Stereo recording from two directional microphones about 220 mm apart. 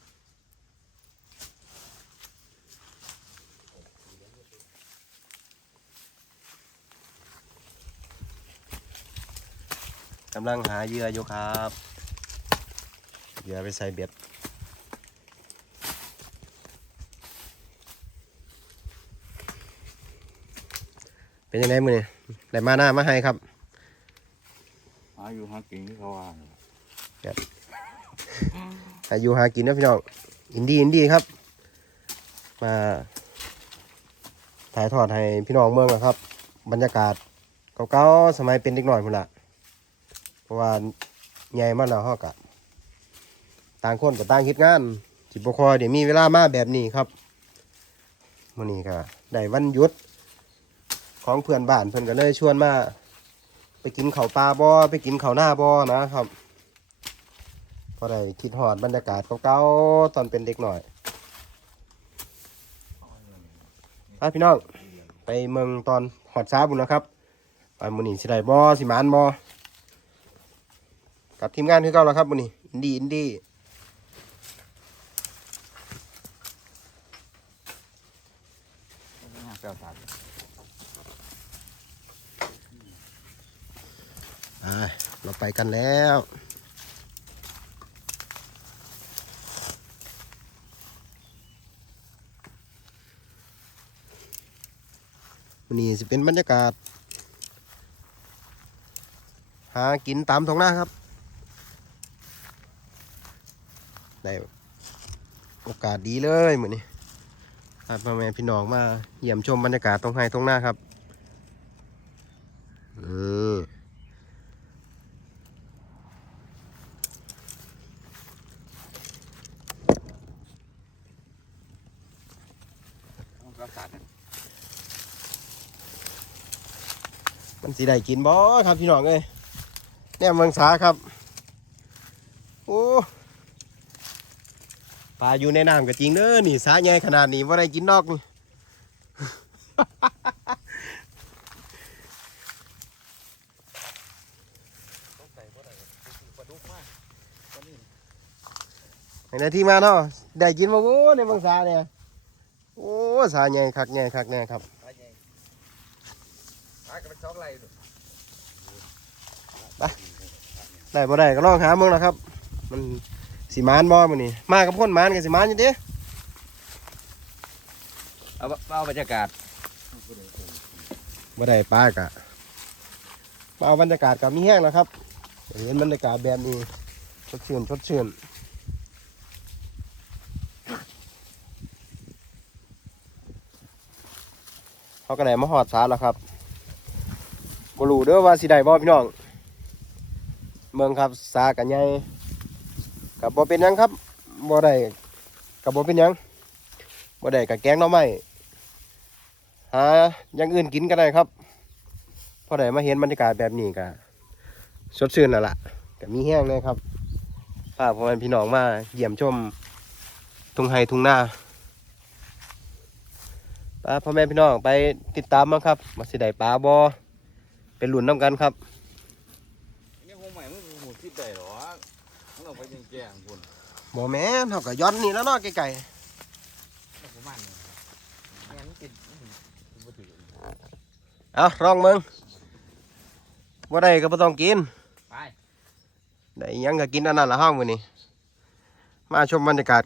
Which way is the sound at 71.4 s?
5° right (ahead or behind).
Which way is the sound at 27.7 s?
5° left (ahead or behind).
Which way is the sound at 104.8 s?
35° left (ahead or behind).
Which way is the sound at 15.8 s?
5° right (ahead or behind).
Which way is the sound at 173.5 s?
30° right (ahead or behind).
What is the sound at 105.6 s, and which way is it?
Speech, 15° left (ahead or behind).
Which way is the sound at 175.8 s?
25° right (ahead or behind).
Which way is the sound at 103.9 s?
15° left (ahead or behind).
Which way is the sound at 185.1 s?
5° left (ahead or behind).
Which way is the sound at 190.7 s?
Centre (ahead or behind).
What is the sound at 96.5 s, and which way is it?
Speech, 20° left (ahead or behind).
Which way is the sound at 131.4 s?
40° left (ahead or behind).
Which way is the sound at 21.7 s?
10° right (ahead or behind).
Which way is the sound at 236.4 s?
5° right (ahead or behind).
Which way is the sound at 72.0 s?
5° right (ahead or behind).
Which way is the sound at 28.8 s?
15° right (ahead or behind).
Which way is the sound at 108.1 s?
20° left (ahead or behind).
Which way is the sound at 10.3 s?
Centre (ahead or behind).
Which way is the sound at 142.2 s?
15° right (ahead or behind).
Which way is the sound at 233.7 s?
10° right (ahead or behind).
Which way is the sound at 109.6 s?
15° left (ahead or behind).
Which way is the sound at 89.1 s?
25° left (ahead or behind).